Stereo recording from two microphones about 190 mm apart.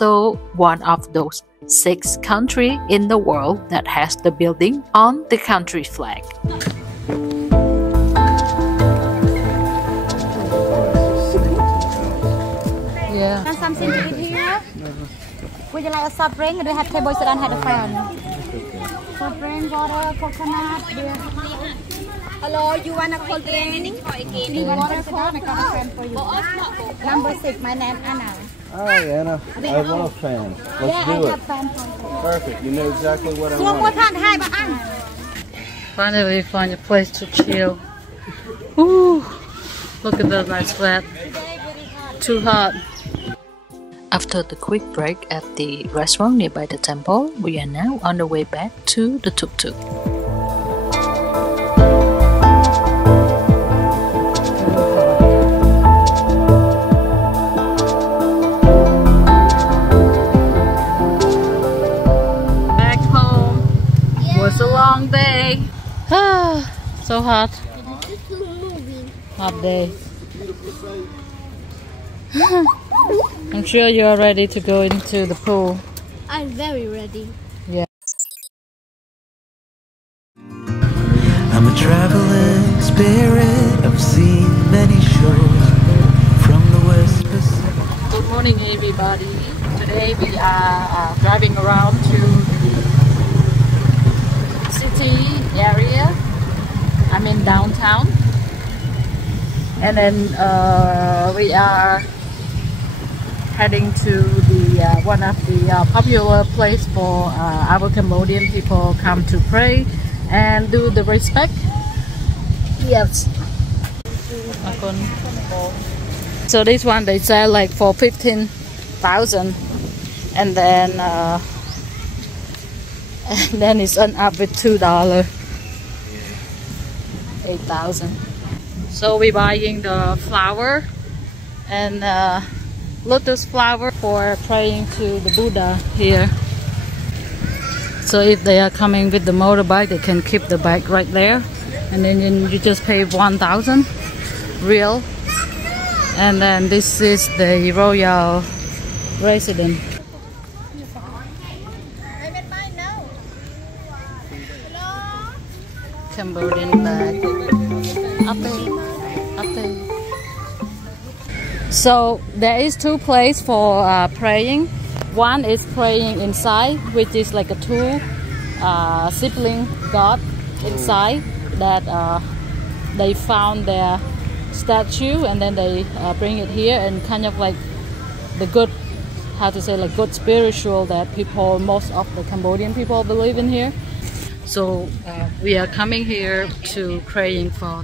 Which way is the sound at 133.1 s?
10° left (ahead or behind).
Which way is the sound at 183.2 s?
35° right (ahead or behind).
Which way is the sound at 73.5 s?
35° left (ahead or behind).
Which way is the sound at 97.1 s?
25° left (ahead or behind).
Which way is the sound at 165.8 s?
20° right (ahead or behind).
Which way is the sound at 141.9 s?
55° left (ahead or behind).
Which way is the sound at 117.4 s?
10° left (ahead or behind).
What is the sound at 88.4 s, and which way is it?
Speech, 25° left (ahead or behind).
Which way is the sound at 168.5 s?
30° right (ahead or behind).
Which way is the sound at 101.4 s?
20° left (ahead or behind).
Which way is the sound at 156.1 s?
5° left (ahead or behind).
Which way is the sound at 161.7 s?
15° left (ahead or behind).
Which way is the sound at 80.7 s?
Centre (ahead or behind).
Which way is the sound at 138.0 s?
25° left (ahead or behind).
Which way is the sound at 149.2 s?
40° left (ahead or behind).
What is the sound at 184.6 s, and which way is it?
Speech, 5° left (ahead or behind).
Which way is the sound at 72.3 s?
20° left (ahead or behind).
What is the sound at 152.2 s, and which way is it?
Vehicle, 65° left (ahead or behind).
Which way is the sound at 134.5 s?
30° left (ahead or behind).